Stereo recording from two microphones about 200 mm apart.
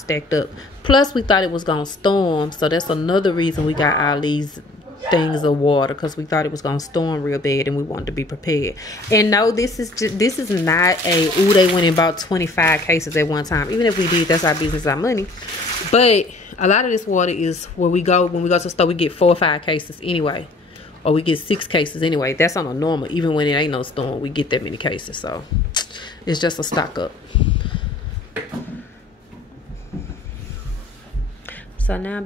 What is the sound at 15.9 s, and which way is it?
Speech, 35° left (ahead or behind).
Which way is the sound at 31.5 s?
10° left (ahead or behind).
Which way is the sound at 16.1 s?
40° left (ahead or behind).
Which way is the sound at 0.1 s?
15° left (ahead or behind).